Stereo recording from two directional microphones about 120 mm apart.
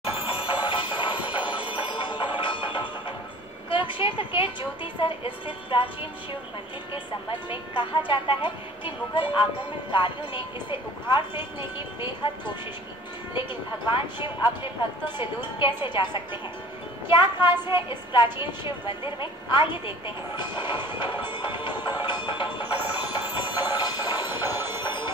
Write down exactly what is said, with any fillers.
कुरुक्षेत्र के ज्योतिसर स्थित प्राचीन शिव मंदिर के संबंध में कहा जाता है कि मुगल आक्रमणकारियों ने इसे उखाड़ फेंकने की बेहद कोशिश की, लेकिन भगवान शिव अपने भक्तों से दूर कैसे जा सकते हैं? क्या खास है इस प्राचीन शिव मंदिर में, आइए देखते हैं।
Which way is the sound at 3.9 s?
45° left (ahead or behind).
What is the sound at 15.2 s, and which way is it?
A woman's voice, 40° left (ahead or behind).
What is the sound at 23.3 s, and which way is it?
Train, 35° left (ahead or behind).